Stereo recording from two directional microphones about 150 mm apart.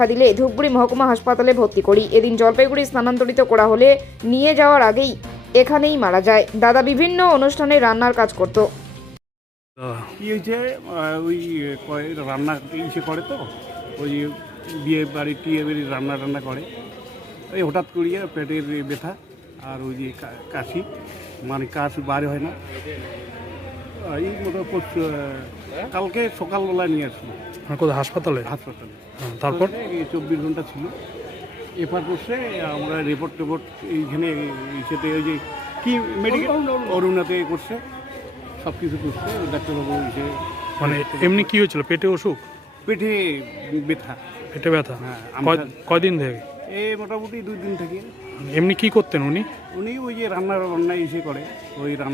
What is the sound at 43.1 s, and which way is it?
A man's voice, 90° right.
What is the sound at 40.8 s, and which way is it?
Speech, 15° right (ahead or behind).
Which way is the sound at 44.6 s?
15° right (ahead or behind).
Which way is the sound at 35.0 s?
80° right.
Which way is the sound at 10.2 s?
15° right (ahead or behind).